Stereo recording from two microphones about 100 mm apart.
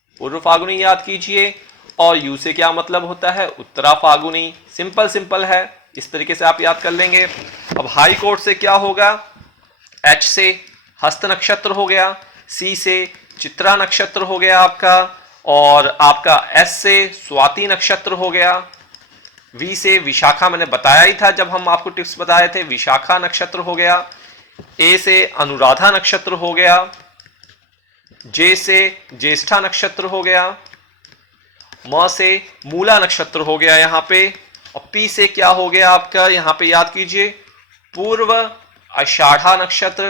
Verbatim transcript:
पूर्व फागुनी याद कीजिए, और यू से क्या मतलब होता है, उत्तरा फागुनी। सिंपल सिंपल है, इस तरीके से आप याद कर लेंगे। अब हाई कोर्ट से क्या होगा, एच से हस्त नक्षत्र हो गया, सी से चित्रा नक्षत्र हो गया आपका, और आपका एस से स्वाति नक्षत्र हो गया, वी से विशाखा, मैंने बताया ही था जब हम आपको टिप्स बताए थे, विशाखा नक्षत्र हो गया, ए से अनुराधा नक्षत्र हो गया, जे से ज्येष्ठा नक्षत्र हो गया, म से मूला नक्षत्र हो गया यहाँ पे, और पी से क्या हो गया आपका, यहाँ पे याद कीजिए पूर्व आषाढ़ा नक्षत्र,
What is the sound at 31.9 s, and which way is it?
A man's voice, 30° left (ahead or behind).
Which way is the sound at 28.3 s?
25° left (ahead or behind).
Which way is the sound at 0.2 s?
25° left (ahead or behind).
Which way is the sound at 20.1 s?
25° left (ahead or behind).